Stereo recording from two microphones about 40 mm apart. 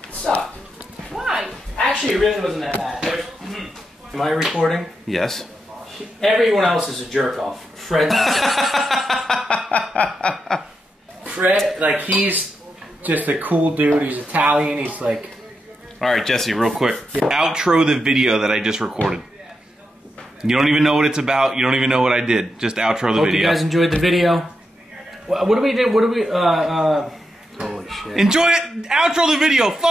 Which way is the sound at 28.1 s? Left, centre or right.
Centre.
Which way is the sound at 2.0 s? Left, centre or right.
Centre.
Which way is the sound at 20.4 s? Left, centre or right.
Centre.